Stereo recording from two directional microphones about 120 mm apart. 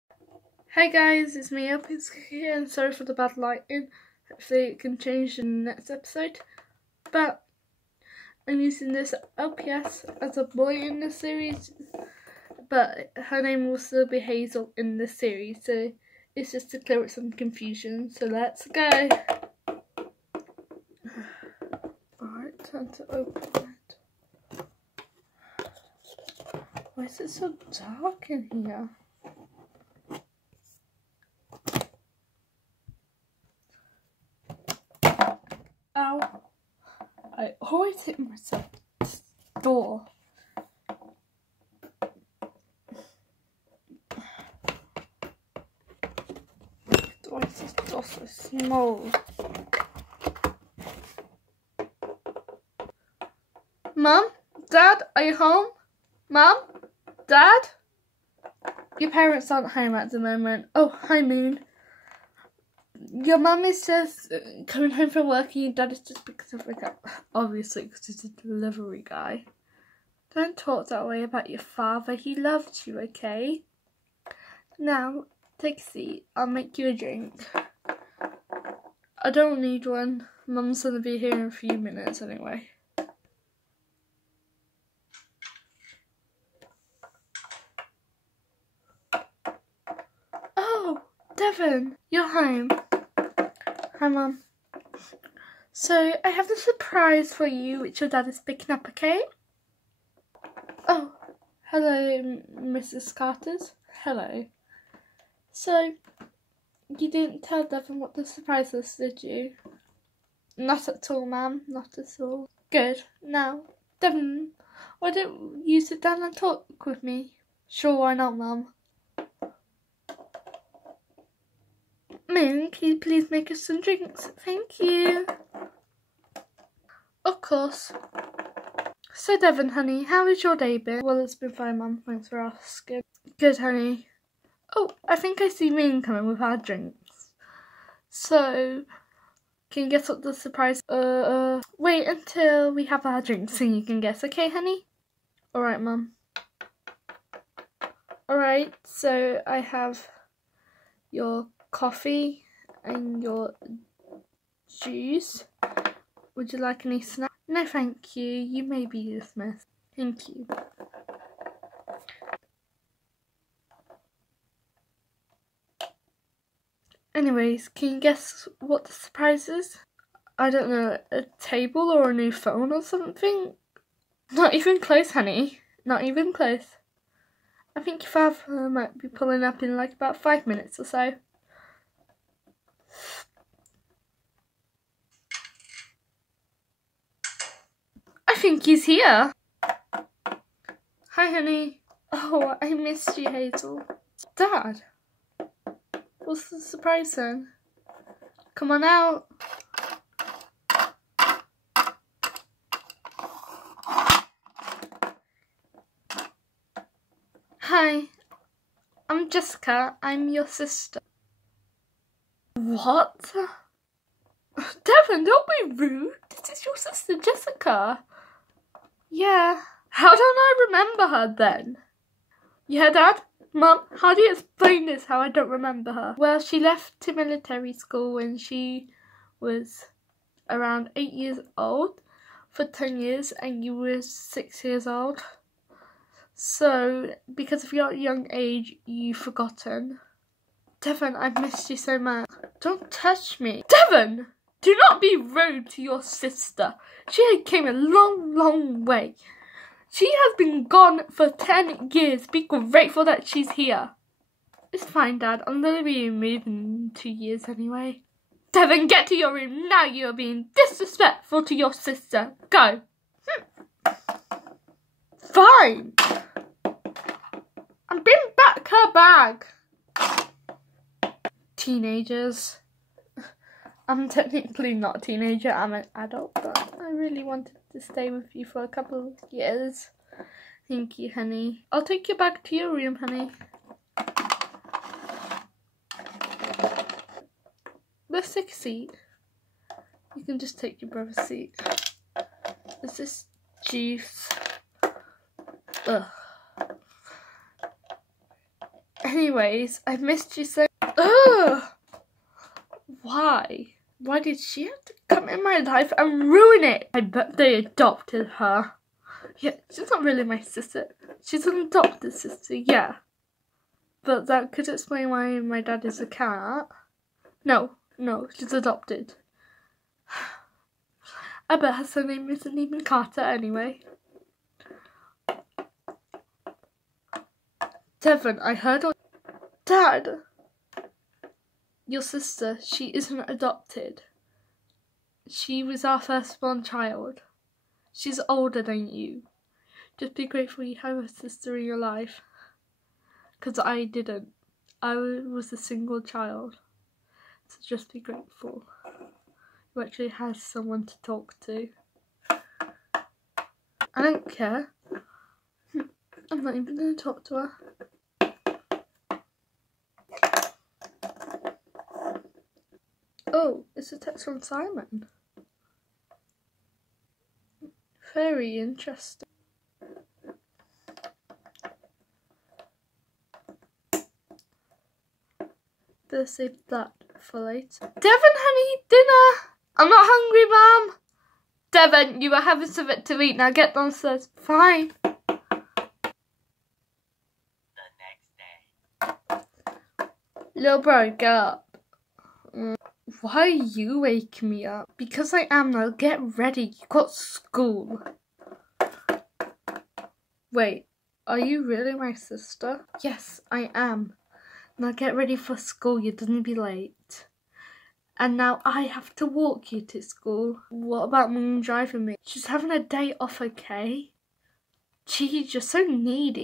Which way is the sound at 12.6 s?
Centre (ahead or behind).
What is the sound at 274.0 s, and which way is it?
Speech, 30° right (ahead or behind).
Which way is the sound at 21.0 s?
5° right (ahead or behind).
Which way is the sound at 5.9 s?
5° right (ahead or behind).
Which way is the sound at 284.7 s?
5° left (ahead or behind).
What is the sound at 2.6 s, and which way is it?
A woman's voice, 5° right (ahead or behind).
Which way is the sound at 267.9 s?
15° left (ahead or behind).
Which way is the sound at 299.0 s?
10° left (ahead or behind).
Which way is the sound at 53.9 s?
10° left (ahead or behind).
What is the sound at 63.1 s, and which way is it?
A woman's voice, 25° right (ahead or behind).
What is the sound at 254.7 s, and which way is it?
A woman's voice, centre (ahead or behind).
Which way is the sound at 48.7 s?
5° right (ahead or behind).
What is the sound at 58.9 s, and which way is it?
Speech, 20° right (ahead or behind).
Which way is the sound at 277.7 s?
15° right (ahead or behind).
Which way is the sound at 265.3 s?
Centre (ahead or behind).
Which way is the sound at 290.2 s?
5° left (ahead or behind).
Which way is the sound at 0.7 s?
Centre (ahead or behind).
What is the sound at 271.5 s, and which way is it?
A woman's voice, 5° left (ahead or behind).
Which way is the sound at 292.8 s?
10° left (ahead or behind).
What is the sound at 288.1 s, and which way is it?
A woman's voice, centre (ahead or behind).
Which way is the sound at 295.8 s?
10° left (ahead or behind).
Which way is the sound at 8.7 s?
10° right (ahead or behind).